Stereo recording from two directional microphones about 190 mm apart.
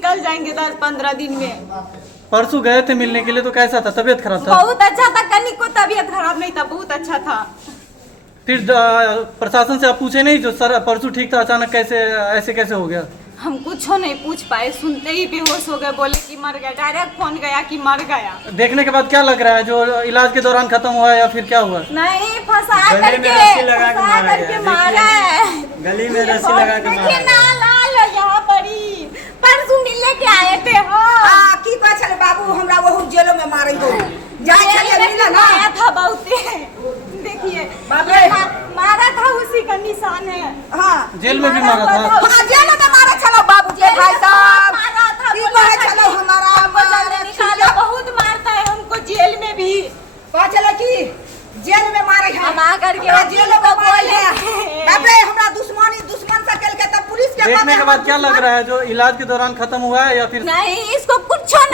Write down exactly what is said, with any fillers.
कल जाएंगे दस पंद्रह दिन में। परसों गए थे मिलने के लिए, तो कैसा था? तबीयत खराब था? बहुत अच्छा था, कहीं को तबीयत खराब नहीं था, बहुत अच्छा था। फिर प्रशासन से आप पूछे नहीं जो सर परसों ठीक था, अचानक कैसे ऐसे कैसे हो गया? हम कुछ नहीं पूछ पाए, सुनते ही बेहोश हो गए, बोले कि मर गया, डायरेक्ट फोन गया कि मर गया। देखने के बाद क्या लग रहा है, जो इलाज के दौरान खत्म हुआ है या फिर क्या हुआ? नहीं, फंसा करके लगा के मारा है, गली में रस्सी लगा के मारा है। यहाँ पड़ी परसों मिलने के आए थे। हां की बात चले बाबू, हमरा वो जेलों में मारे हो जाए चले मिला ना आया था बहुत। देखिए मारा था, उसी का निशान है। हां जेल में भी मारा था। हां जेल में मारा। चलो बाबू जी भाई साहब मारा था, की बात चलो हमारा निकाला, बहुत मारता है हमको जेल में भी। कह चलो कि जेल में मारे है, हम आ करके जेल में बोले बाबे हमरा दुश्मनी दुश्मन से खेल के तब पुलिस के देखने के बाद क्या लग रहा है, जो इलाज के दौरान खत्म हुआ है या फिर नहीं? इसको कुछ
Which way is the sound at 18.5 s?
15° right (ahead or behind).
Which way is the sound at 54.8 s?
60° right (ahead or behind).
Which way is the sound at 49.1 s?
Centre (ahead or behind).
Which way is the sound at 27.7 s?
30° right (ahead or behind).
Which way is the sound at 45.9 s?
20° right (ahead or behind).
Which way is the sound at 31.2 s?
70° left (ahead or behind).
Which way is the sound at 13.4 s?
5° left (ahead or behind).